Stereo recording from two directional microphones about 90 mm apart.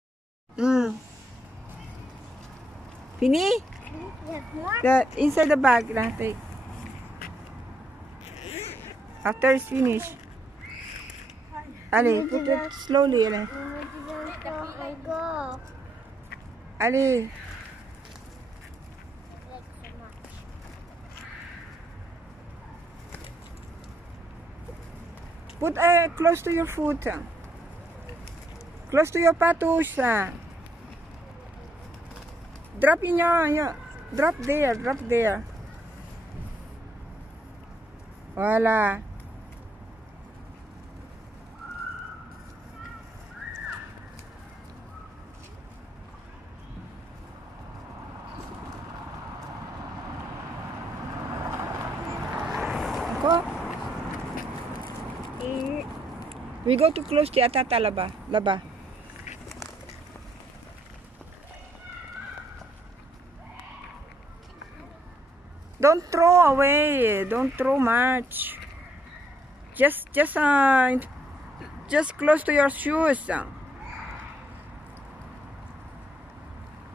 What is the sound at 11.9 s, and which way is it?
A woman's voice, 20° right (ahead or behind).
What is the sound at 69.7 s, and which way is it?
Speech, 20° right (ahead or behind).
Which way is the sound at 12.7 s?
55° right (ahead or behind).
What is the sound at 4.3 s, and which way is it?
A woman's voice, 30° right (ahead or behind).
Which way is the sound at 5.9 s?
25° right (ahead or behind).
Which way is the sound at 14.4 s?
35° right (ahead or behind).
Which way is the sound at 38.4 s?
25° right (ahead or behind).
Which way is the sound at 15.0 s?
10° right (ahead or behind).